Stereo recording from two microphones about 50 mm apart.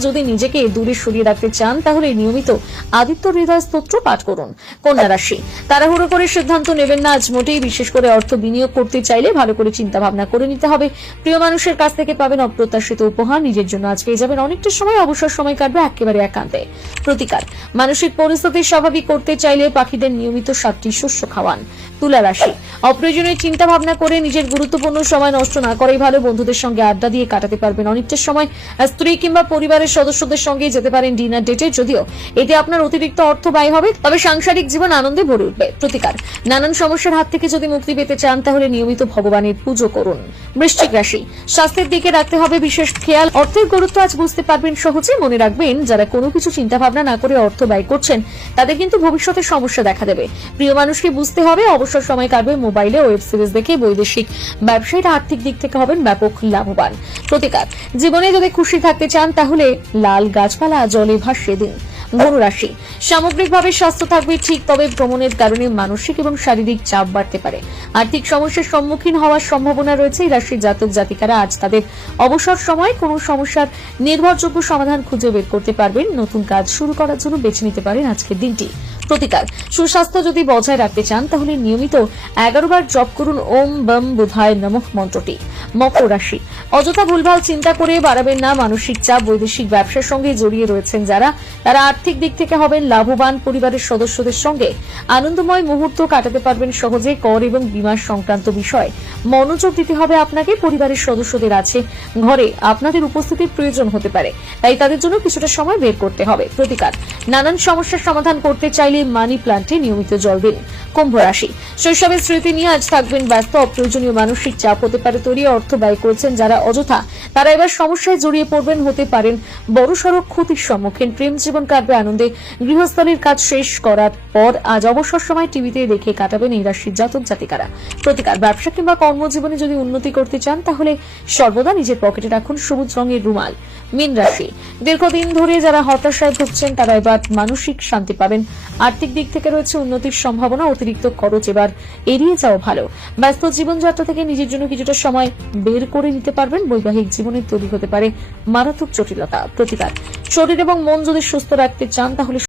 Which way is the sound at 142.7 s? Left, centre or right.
Centre.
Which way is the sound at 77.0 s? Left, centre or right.
Centre.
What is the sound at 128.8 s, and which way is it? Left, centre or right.
Speech, centre.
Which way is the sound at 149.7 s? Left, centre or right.
Centre.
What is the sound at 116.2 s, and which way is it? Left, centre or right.
Speech, centre.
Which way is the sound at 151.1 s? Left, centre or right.
Right.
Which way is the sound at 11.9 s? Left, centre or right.
Right.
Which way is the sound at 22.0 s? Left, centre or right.
Centre.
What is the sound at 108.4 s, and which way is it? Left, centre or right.
Speech, right.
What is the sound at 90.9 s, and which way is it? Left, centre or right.
Speech, right.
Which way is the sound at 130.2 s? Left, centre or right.
Centre.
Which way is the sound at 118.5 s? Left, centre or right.
Right.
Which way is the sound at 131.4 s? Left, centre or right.
Right.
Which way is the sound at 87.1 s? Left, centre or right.
Centre.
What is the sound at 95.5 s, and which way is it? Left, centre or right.
Speech, centre.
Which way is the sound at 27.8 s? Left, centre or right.
Centre.